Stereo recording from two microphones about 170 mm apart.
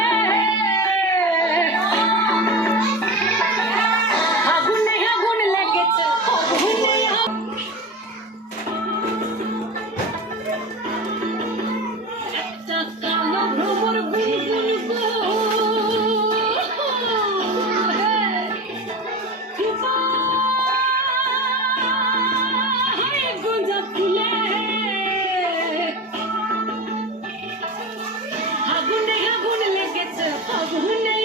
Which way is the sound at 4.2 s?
15° left (ahead or behind).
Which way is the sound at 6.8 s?
25° left (ahead or behind).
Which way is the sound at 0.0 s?
15° left (ahead or behind).